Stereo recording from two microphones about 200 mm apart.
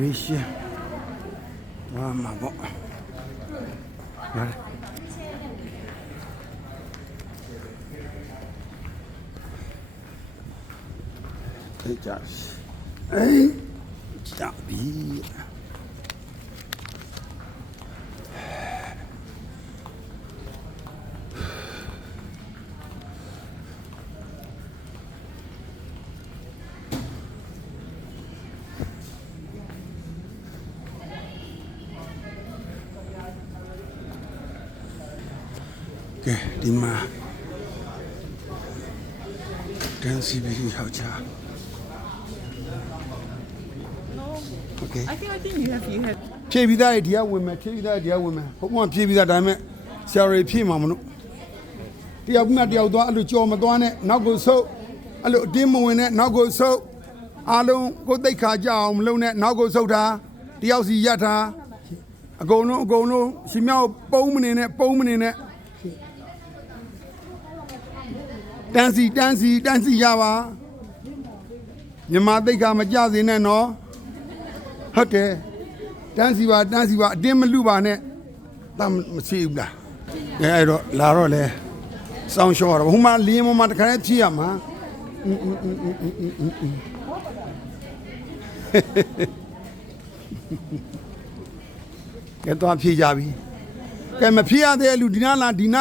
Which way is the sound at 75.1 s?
15° left (ahead or behind).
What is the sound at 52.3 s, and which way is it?
A man's voice, 20° left (ahead or behind).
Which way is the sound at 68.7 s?
Centre (ahead or behind).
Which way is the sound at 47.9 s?
15° left (ahead or behind).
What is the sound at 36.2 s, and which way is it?
A man's voice, 5° left (ahead or behind).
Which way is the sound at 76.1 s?
25° left (ahead or behind).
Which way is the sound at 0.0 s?
10° right (ahead or behind).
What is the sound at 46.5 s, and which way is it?
A man's voice, 5° left (ahead or behind).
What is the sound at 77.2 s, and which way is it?
A man's voice, 5° right (ahead or behind).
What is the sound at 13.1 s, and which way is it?
A woman's voice, 25° left (ahead or behind).